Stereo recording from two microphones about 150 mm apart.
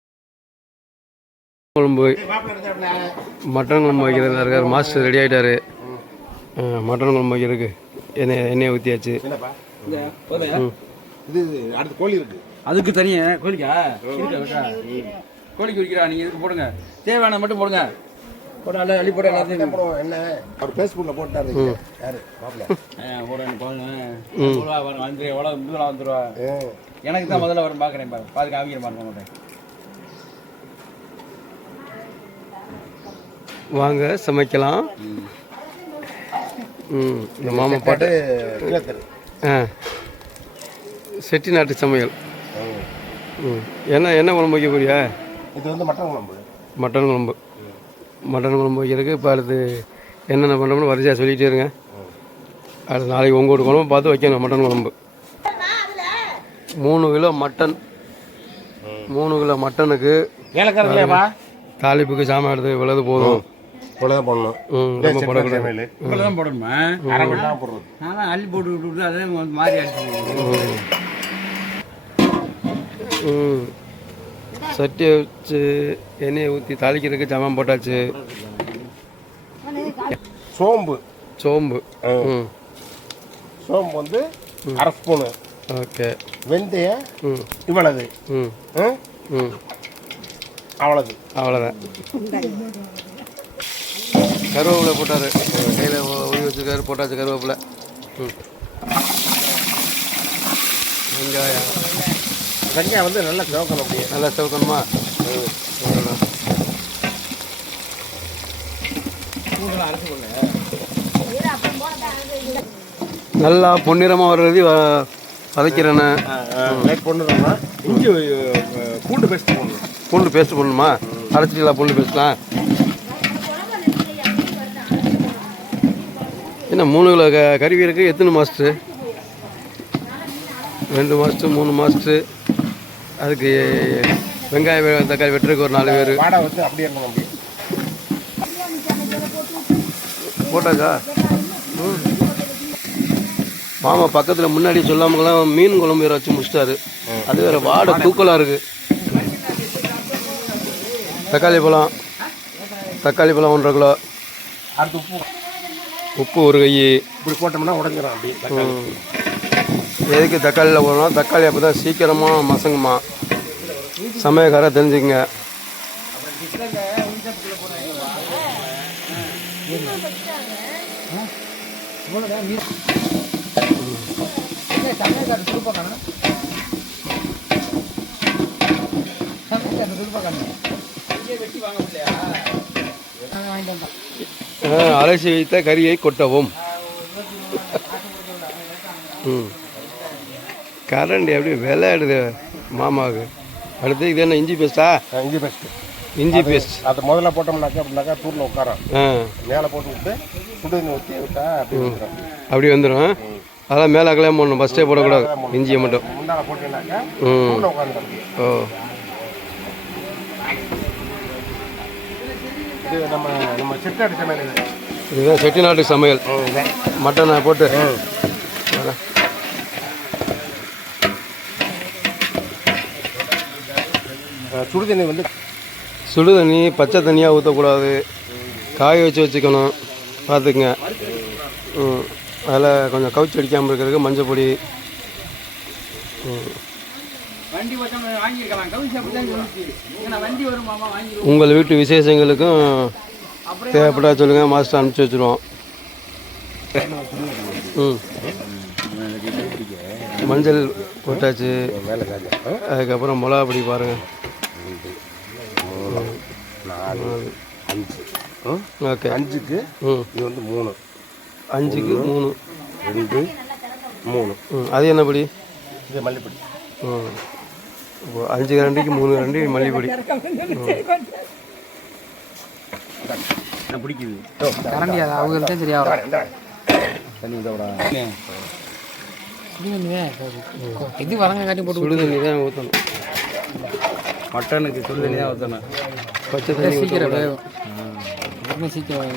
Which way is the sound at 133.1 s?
Centre (ahead or behind).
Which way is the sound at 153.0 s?
5° right (ahead or behind).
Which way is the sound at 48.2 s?
15° right (ahead or behind).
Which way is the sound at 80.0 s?
5° left (ahead or behind).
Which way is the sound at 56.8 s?
Centre (ahead or behind).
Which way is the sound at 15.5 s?
90° right.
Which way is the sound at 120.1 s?
Centre (ahead or behind).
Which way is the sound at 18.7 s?
60° left (ahead or behind).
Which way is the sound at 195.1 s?
10° left (ahead or behind).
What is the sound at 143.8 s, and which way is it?
Speech, 5° left (ahead or behind).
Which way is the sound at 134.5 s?
Centre (ahead or behind).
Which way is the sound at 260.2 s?
20° left (ahead or behind).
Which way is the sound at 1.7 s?
5° right (ahead or behind).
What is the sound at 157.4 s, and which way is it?
Speech, 20° left (ahead or behind).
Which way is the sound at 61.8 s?
Centre (ahead or behind).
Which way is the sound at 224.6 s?
10° left (ahead or behind).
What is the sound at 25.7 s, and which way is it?
Speech, 20° left (ahead or behind).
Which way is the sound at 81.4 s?
5° left (ahead or behind).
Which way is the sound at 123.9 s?
30° right (ahead or behind).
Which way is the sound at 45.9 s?
30° left (ahead or behind).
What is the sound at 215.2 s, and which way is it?
A man's voice, centre (ahead or behind).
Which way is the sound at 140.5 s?
5° left (ahead or behind).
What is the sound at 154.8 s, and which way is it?
Frying, 40° right (ahead or behind).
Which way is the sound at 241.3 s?
Centre (ahead or behind).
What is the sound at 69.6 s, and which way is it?
Speech, 90° right.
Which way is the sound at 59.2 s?
10° right (ahead or behind).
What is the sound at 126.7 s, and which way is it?
Speech, 5° right (ahead or behind).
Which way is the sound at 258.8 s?
5° left (ahead or behind).